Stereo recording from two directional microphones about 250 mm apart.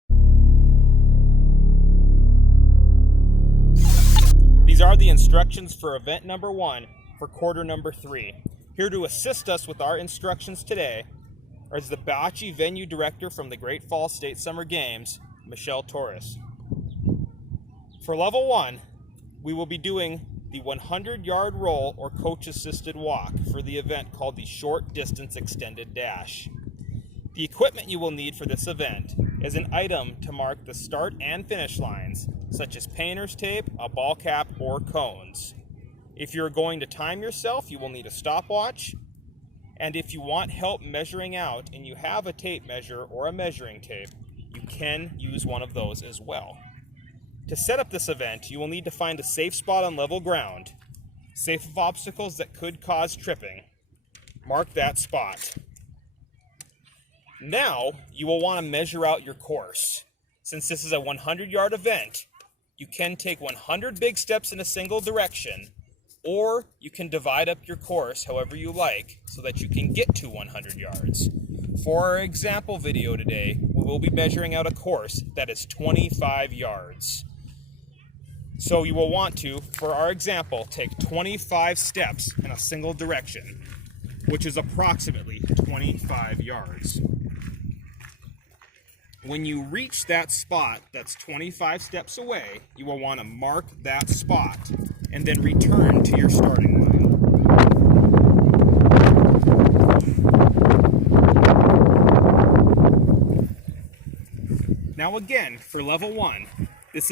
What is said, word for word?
These are the instructions for event number one for quarter number three. Here to assist us with our instructions today is the bocce venue director from the Great Falls State Summer Games, Michelle Torres. For level one, we will be doing the one hundred yard roll or coach-assisted walk for the event called the Short Distance Extended Dash. The equipment you will need for this event is an item to mark the start and finish lines, such as painter's tape, a ball cap, or cones. If you're going to time yourself, you will need a stopwatch. And if you want help measuring out and you have a tape measure or a measuring tape, you can use one of those as well. To set up this event, you will need to find a safe spot on level ground, safe of obstacles that could cause tripping. Mark that spot. Now, you will want to measure out your course. Since this is a one hundred yard event, you can take one hundred big steps in a single direction, or you can divide up your course however you like so that you can get to one hundred yards. For our example video today, we will be measuring out a course that is twenty-five yards. So you will want to, for our example, take twenty-five steps in a single direction, which is approximately twenty-five yards. When you reach that spot that's twenty-five steps away, you will want to mark that spot and then return to your starting line. Now again, for level one,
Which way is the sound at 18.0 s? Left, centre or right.
Left.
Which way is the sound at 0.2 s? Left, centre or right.
Centre.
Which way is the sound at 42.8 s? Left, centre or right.
Left.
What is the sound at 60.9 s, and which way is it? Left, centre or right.
Speech, left.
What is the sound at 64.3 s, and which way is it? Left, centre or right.
Speech, left.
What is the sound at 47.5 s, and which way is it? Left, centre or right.
Speech, left.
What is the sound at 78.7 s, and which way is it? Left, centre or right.
Speech, left.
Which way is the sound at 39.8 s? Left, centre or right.
Left.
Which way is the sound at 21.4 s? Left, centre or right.
Left.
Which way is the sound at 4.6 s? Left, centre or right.
Left.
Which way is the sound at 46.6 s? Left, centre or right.
Right.